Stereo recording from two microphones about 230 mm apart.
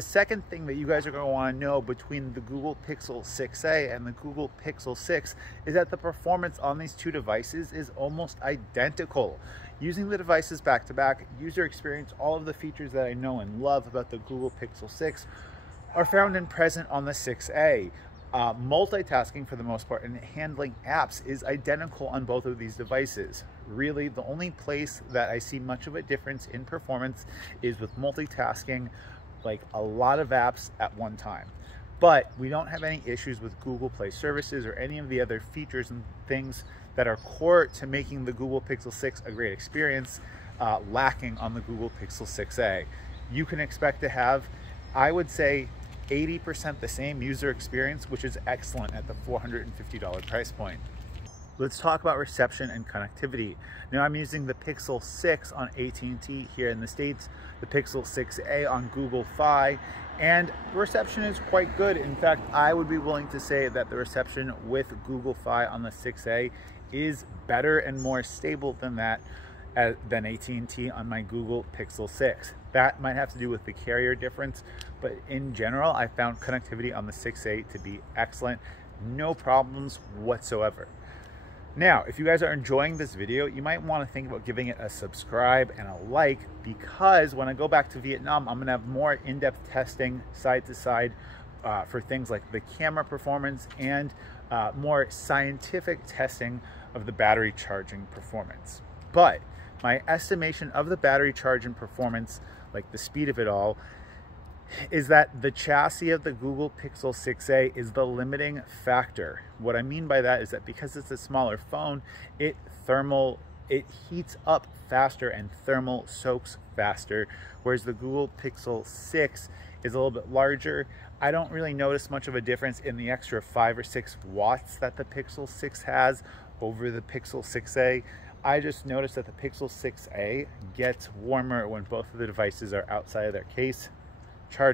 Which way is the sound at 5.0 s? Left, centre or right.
Centre.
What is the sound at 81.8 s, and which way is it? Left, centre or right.
Speech, centre.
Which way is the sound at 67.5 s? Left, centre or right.
Centre.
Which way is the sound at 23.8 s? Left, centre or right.
Right.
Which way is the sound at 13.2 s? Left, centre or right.
Centre.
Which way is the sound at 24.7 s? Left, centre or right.
Centre.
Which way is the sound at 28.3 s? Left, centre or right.
Centre.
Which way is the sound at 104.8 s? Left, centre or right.
Centre.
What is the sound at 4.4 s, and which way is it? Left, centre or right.
Speech, centre.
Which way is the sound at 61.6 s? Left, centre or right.
Right.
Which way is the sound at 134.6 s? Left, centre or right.
Centre.